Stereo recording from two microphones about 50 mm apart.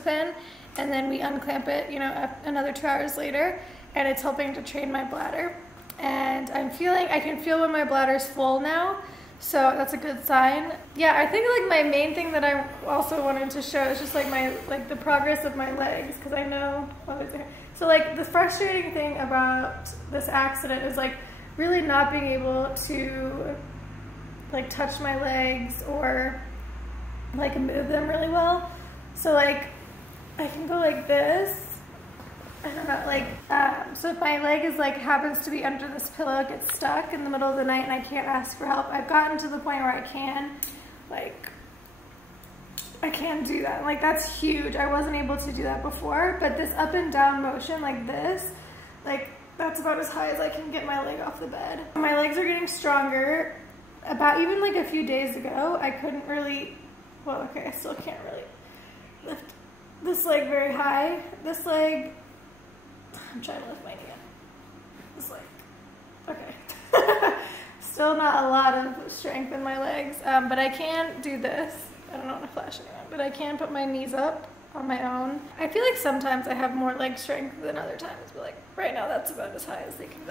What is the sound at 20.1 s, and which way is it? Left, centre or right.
A woman's voice, left.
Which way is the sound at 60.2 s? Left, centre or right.
Left.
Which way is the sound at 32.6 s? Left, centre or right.
Left.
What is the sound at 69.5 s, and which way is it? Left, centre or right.
A woman's voice, centre.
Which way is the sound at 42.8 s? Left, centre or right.
Left.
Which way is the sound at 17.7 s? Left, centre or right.
Left.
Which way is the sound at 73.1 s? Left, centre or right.
Centre.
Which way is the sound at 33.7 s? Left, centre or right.
Left.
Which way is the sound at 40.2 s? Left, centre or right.
Left.